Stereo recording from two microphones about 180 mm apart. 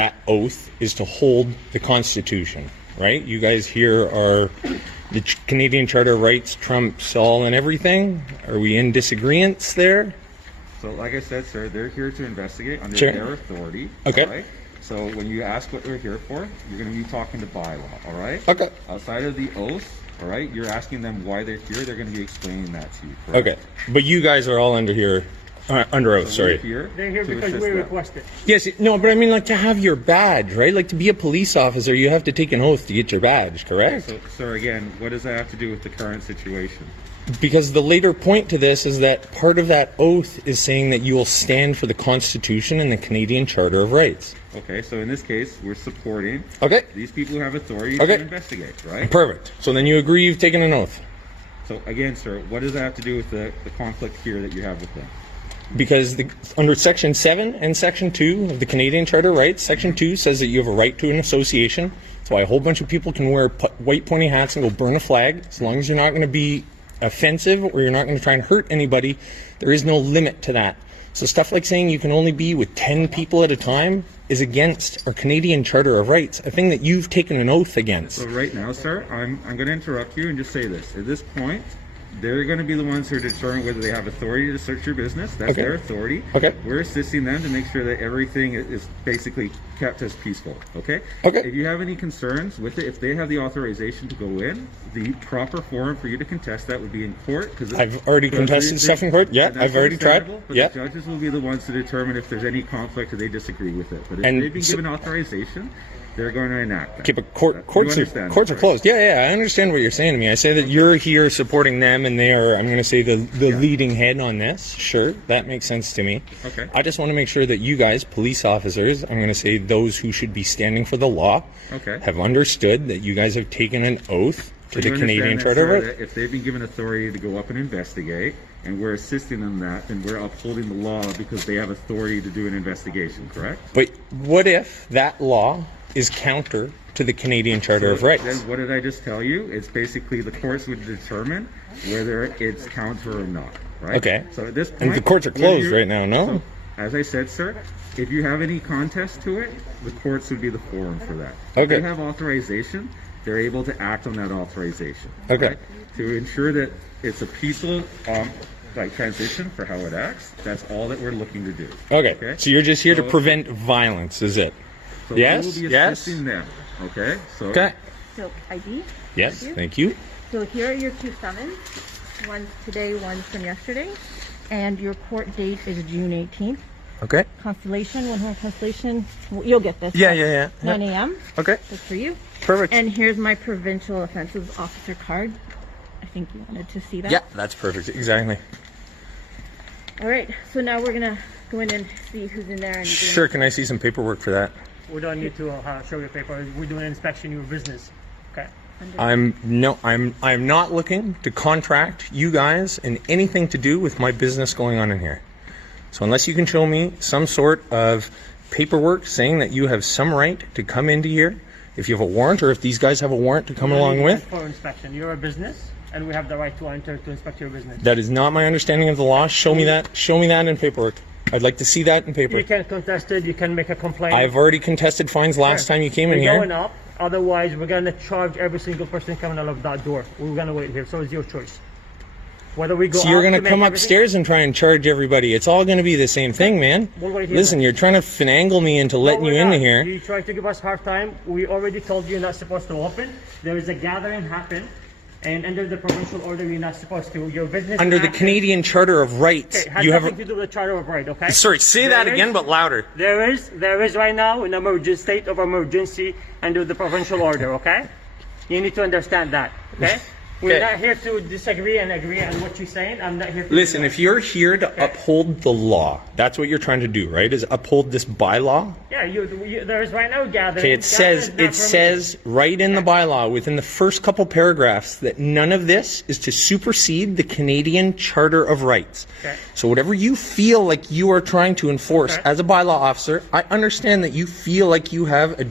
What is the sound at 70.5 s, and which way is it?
Speech, 40° right (ahead or behind).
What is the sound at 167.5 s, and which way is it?
Speech, 35° right (ahead or behind).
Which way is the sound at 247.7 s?
35° right (ahead or behind).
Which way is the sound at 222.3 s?
20° right (ahead or behind).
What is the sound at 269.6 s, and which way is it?
A man's voice, 90° right.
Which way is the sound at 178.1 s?
35° right (ahead or behind).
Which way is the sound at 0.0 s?
50° right (ahead or behind).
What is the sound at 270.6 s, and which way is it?
Speech, 40° right (ahead or behind).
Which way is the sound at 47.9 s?
40° right (ahead or behind).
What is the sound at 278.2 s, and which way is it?
A man's voice, 25° right (ahead or behind).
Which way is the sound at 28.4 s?
45° right (ahead or behind).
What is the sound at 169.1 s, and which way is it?
Speech, 45° right (ahead or behind).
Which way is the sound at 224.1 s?
35° right (ahead or behind).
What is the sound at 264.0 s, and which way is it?
Speech, 35° right (ahead or behind).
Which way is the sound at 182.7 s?
25° right (ahead or behind).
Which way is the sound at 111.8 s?
35° right (ahead or behind).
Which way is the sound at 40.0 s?
55° right (ahead or behind).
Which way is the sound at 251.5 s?
15° right (ahead or behind).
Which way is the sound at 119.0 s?
45° right (ahead or behind).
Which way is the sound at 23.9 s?
40° right (ahead or behind).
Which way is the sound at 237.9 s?
35° right (ahead or behind).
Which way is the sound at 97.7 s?
45° right (ahead or behind).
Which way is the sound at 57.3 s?
45° right (ahead or behind).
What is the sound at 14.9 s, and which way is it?
Speech, 15° right (ahead or behind).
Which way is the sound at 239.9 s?
15° right (ahead or behind).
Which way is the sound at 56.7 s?
30° right (ahead or behind).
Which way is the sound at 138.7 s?
15° right (ahead or behind).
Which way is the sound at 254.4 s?
10° right (ahead or behind).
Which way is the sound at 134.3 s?
50° right (ahead or behind).